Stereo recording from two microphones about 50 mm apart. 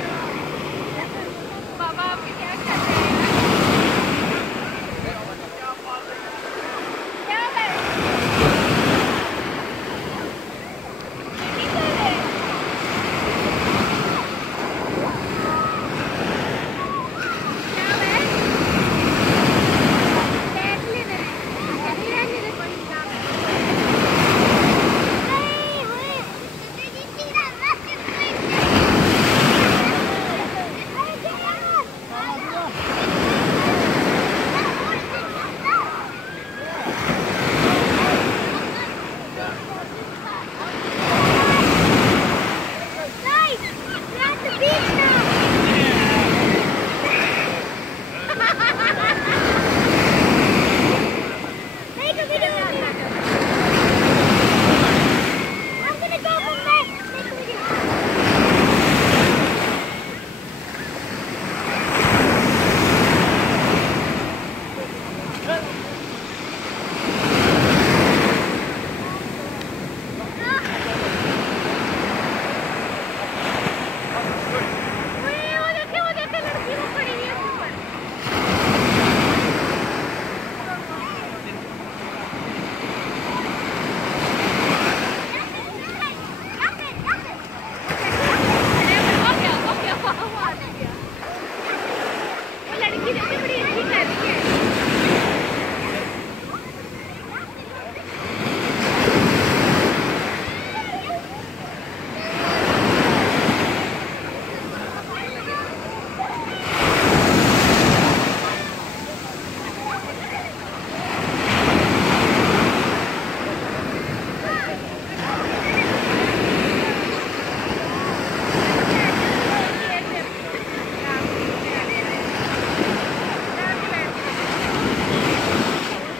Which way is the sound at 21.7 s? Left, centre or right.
Centre.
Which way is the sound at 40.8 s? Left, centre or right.
Left.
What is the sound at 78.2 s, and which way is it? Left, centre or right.
Waves, right.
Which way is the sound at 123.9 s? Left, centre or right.
Centre.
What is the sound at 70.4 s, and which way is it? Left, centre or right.
Splash, centre.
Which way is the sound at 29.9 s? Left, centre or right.
Centre.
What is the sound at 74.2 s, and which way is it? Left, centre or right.
Waves, left.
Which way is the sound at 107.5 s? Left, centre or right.
Left.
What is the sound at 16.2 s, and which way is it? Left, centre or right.
Waves, centre.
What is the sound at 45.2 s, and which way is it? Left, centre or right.
Waves, centre.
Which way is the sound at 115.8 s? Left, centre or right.
Centre.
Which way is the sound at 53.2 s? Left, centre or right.
Centre.